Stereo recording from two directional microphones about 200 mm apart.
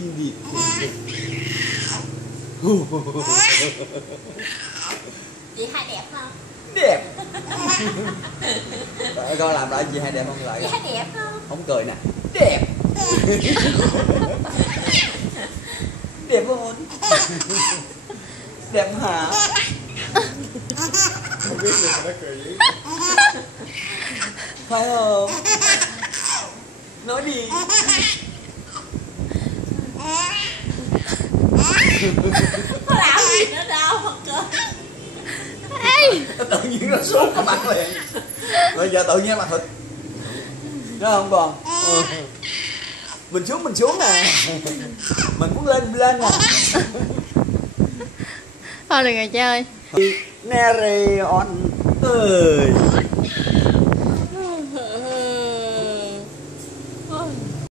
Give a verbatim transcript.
Hindi. Chị hai đẹp không? Đẹp. Rồi con làm lại chị hai đẹp không lại? Chị hai đẹp không? Không cười nè. Đẹp. Đẹp không? Đẹp hả? Không biết gì mà nó cười dữ. Phải không? Nói đi. Có làm gì nữa đâu mà cười. Ê! Tự nhiên nó xuống cái mặt liền. Rồi giờ tự nhiên mặt thịt. Đúng không con? Ừ. Mình xuống mình xuống nè. Mình muốn lên lên nè. Thôi được rồi chơi. Nereon ơi.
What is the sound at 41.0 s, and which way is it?
A man's voice, 20° left (ahead or behind).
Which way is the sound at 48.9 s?
Centre (ahead or behind).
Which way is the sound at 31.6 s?
5° right (ahead or behind).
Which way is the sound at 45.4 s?
20° left (ahead or behind).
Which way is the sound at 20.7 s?
15° right (ahead or behind).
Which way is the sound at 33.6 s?
15° right (ahead or behind).